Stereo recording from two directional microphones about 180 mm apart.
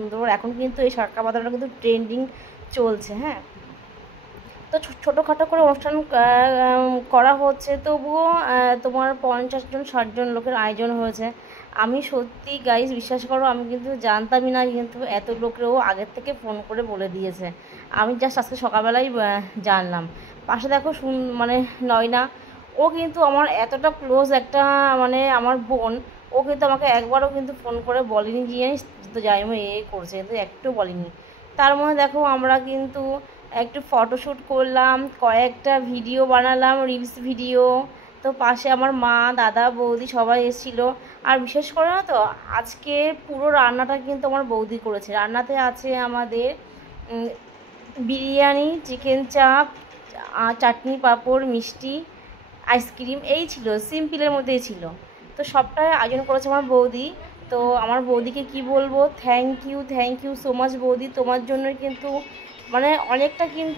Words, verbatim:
সুন্দর। এখন কিন্তু এই সরকা বাঁধানোটা কিন্তু ট্রেন্ডিং চলছে। হ্যাঁ, তো ছোটোখাটো করে অনুষ্ঠান করা হচ্ছে, তবুও তোমার পঞ্চাশ জন ষাট জন লোকের আয়োজন হয়েছে। আমি সত্যি গাইজ বিশ্বাস করো, আমি কিন্তু জানতামই না, কিন্তু এত লোকেরও আগের থেকে ফোন করে বলে দিয়েছে। আমি জাস্ট আজকে সকালবেলাই জানলাম। পাশে দেখো শুন মানে নয়না, ও কিন্তু আমার এতটা ক্লোজ একটা মানে আমার বোন, ও কিন্তু আমাকে একবারও কিন্তু ফোন করে বলেনি যে জানিস তো জাইমা এ করছে, কিন্তু একটু বলেনি। তার মধ্যে দেখো আমরা কিন্তু একটু ফটোশ্যুট করলাম, কয়েকটা ভিডিও বানালাম, রিলস ভিডিও। তো পাশে আমার মা, দাদা, বৌদি সবাই এসেছিলো। আর বিশেষ করে না তো আজকে পুরো রান্নাটা কিন্তু আমার বৌদি করেছে। রান্নাতে আছে আমাদের বিরিয়ানি, চিকেন চাপ, চাটনি, পাঁপড়, মিষ্টি, আইসক্রিম, এই ছিল, সিম্পলের মধ্যেই ছিল। তো সবটাই আয়োজন করেছে আমার বৌদি। তো আমার বৌদিকে কি বলবো, thank you thank you so much বৌদি, তোমার জন্য কিন্তু মানে অনেকটা কিন্তু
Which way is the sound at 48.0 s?
15° right (ahead or behind).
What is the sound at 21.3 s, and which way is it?
A woman's voice, 15° right (ahead or behind).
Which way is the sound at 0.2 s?
15° right (ahead or behind).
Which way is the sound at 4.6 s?
15° right (ahead or behind).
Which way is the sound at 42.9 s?
15° right (ahead or behind).